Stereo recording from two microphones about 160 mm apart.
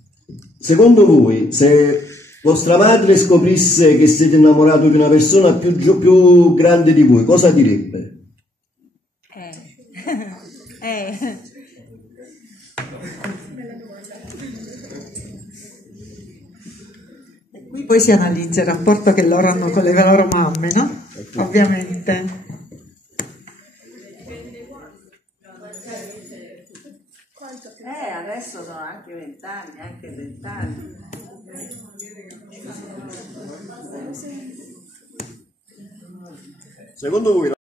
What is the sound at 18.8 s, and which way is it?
Speech, 60° left (ahead or behind).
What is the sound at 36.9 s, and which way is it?
Speech, 20° left (ahead or behind).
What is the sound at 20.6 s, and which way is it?
Speech, 50° left (ahead or behind).